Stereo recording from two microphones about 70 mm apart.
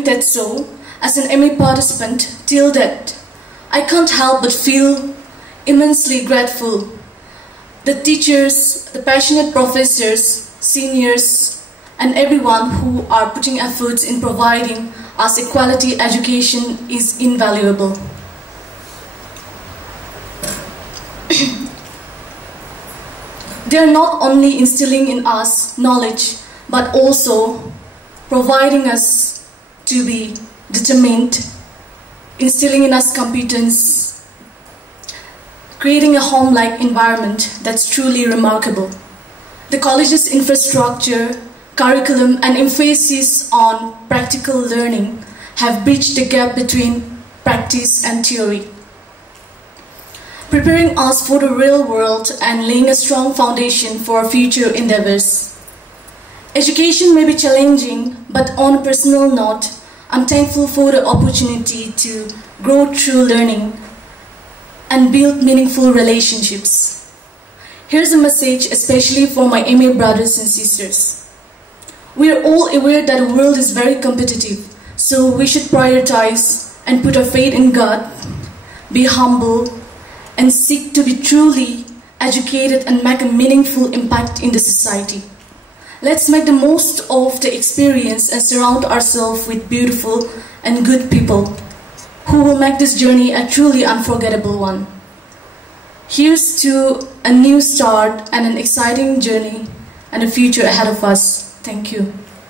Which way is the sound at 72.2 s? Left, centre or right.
Centre.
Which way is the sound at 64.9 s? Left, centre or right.
Right.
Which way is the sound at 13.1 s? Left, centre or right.
Right.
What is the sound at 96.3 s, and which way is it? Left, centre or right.
A woman's voice, centre.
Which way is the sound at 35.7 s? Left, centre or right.
Right.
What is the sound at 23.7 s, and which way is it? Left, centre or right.
A woman's voice, right.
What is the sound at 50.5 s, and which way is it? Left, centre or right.
A woman's voice, right.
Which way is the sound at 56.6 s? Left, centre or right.
Right.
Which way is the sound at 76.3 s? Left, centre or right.
Right.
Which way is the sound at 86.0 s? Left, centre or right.
Right.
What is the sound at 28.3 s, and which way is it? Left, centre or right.
A woman's voice, right.